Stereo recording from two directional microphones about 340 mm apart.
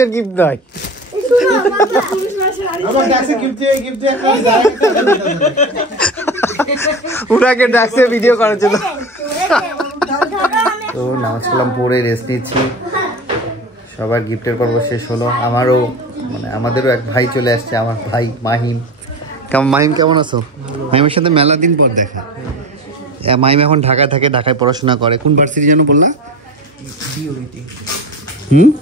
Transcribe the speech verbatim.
gift दाई अब डाक्से gift दिए gift दिए पूरा के डाक्से वीडियो करा चलो तो নামাজ কালাম পড়ে রেস্ট নিচ্ছি সবার গিফটের পর্ব শেষ হলো আমারও মানে আমাদেরও এক ভাই চলে আসছে আমার ভাই মাহিম কেমন মাহিম কেমন আছো মাহিমের সাথে মেলা দিন পর দেখা মাহিম এখন ঢাকা থাকে ঢাকায় পড়াশোনা করে কোন ভার্সিটি জানো বললা হুম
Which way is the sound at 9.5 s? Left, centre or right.
Centre.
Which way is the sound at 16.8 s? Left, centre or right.
Centre.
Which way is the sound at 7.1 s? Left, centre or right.
Centre.